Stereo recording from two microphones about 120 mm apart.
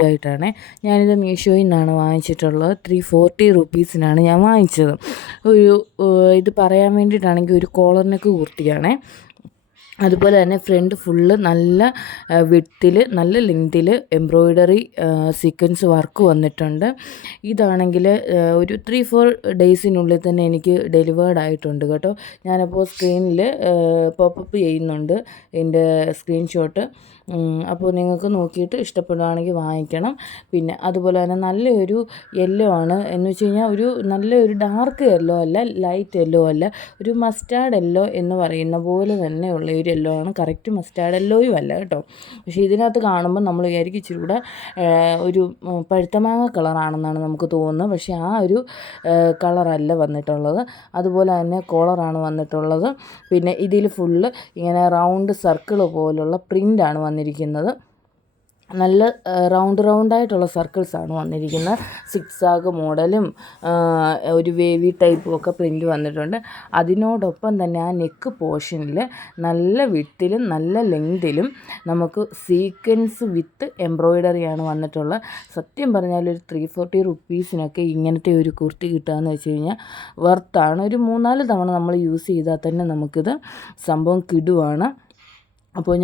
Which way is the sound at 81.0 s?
25° left (ahead or behind).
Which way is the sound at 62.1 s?
30° left (ahead or behind).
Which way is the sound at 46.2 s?
55° left (ahead or behind).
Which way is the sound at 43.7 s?
65° left (ahead or behind).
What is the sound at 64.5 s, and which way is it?
Speech, 40° left (ahead or behind).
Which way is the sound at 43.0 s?
40° left (ahead or behind).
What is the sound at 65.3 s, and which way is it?
Speech, 10° left (ahead or behind).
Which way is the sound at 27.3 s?
60° left (ahead or behind).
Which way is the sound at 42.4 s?
60° left (ahead or behind).